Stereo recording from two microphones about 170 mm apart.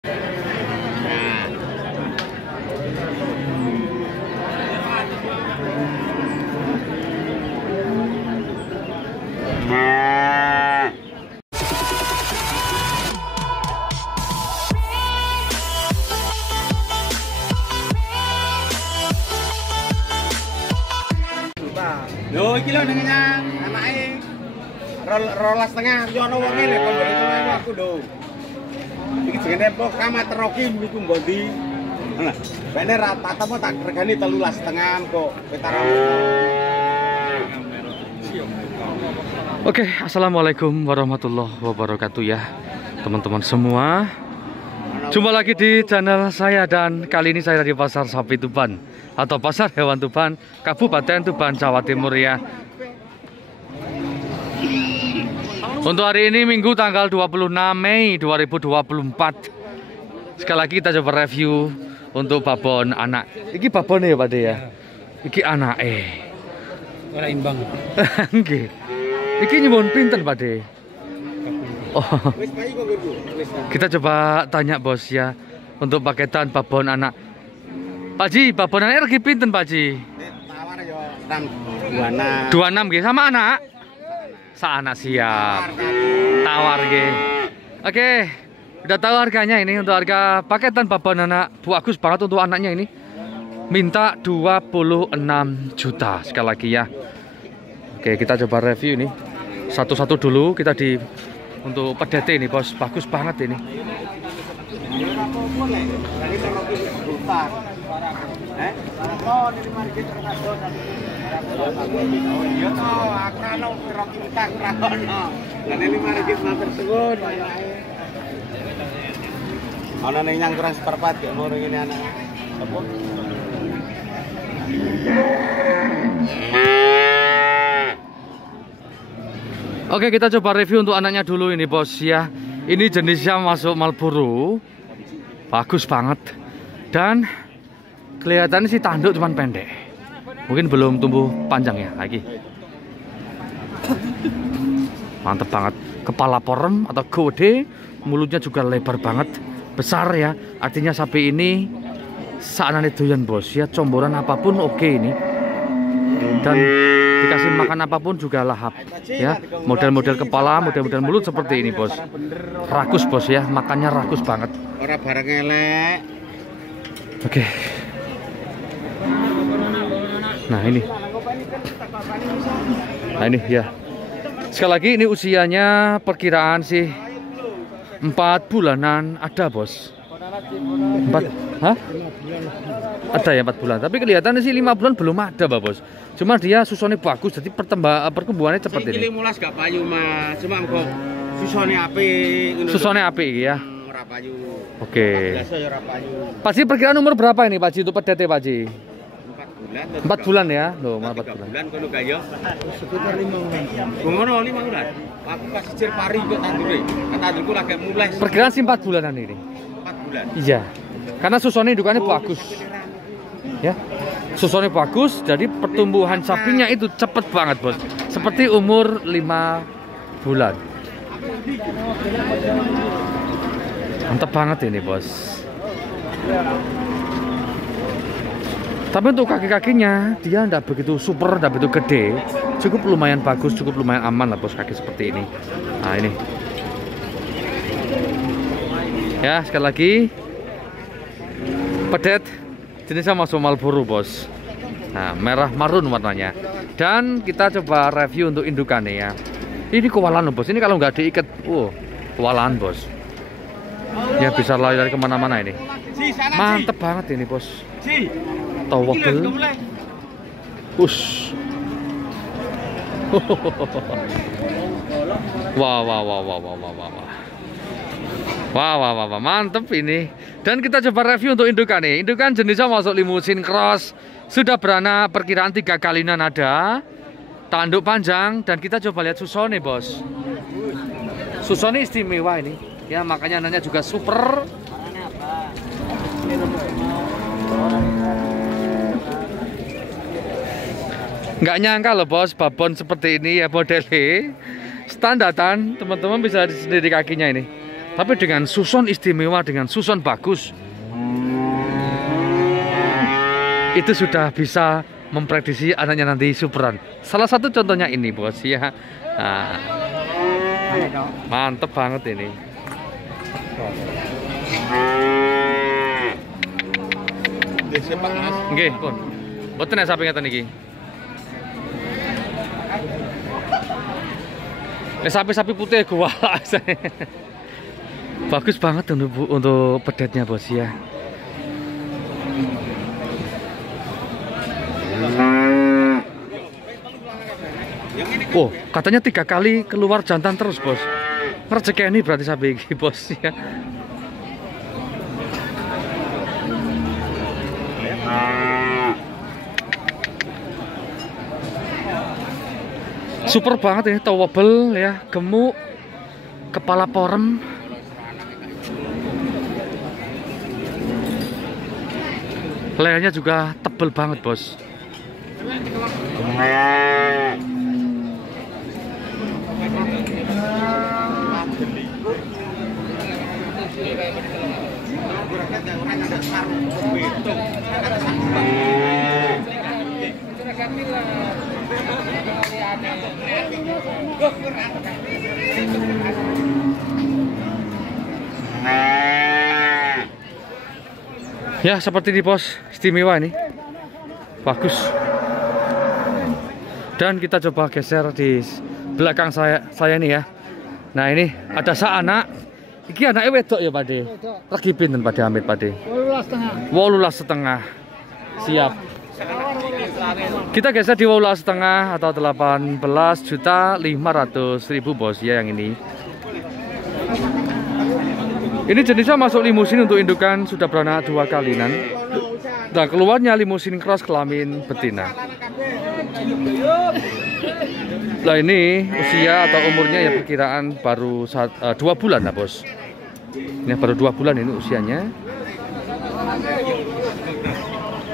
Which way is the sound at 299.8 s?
5° right (ahead or behind).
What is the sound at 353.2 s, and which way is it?
Speech, 5° right (ahead or behind).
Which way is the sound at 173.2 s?
5° right (ahead or behind).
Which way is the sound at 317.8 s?
80° right.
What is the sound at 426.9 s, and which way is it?
Speech, 45° right (ahead or behind).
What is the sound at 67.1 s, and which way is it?
A man's voice, 90° right.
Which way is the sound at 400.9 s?
5° right (ahead or behind).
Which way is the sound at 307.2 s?
5° right (ahead or behind).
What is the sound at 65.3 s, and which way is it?
Speech, 5° right (ahead or behind).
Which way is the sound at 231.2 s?
10° right (ahead or behind).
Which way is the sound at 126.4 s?
30° right (ahead or behind).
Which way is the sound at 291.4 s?
Centre (ahead or behind).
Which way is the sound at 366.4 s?
Centre (ahead or behind).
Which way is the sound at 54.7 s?
50° right (ahead or behind).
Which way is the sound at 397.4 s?
20° left (ahead or behind).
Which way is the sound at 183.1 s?
10° right (ahead or behind).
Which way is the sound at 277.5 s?
Centre (ahead or behind).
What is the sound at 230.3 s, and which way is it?
A woman's voice, 20° right (ahead or behind).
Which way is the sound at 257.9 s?
80° right.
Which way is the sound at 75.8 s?
10° left (ahead or behind).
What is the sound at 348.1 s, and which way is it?
Moo, 5° right (ahead or behind).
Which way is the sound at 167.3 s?
10° right (ahead or behind).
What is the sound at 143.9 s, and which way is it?
Speech, 30° right (ahead or behind).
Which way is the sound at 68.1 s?
Centre (ahead or behind).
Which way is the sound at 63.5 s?
15° right (ahead or behind).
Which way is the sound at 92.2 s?
5° right (ahead or behind).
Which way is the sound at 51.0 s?
5° right (ahead or behind).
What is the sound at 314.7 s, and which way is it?
Moo, centre (ahead or behind).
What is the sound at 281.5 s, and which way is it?
Speech, 15° left (ahead or behind).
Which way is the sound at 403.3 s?
25° right (ahead or behind).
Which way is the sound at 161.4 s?
10° right (ahead or behind).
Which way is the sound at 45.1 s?
10° right (ahead or behind).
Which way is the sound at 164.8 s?
80° right.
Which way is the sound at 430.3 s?
5° right (ahead or behind).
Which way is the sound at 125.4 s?
75° right (ahead or behind).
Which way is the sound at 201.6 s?
75° right (ahead or behind).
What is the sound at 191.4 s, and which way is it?
Speech, 50° right (ahead or behind).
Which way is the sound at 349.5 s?
Centre (ahead or behind).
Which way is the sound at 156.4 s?
10° right (ahead or behind).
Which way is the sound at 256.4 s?
Centre (ahead or behind).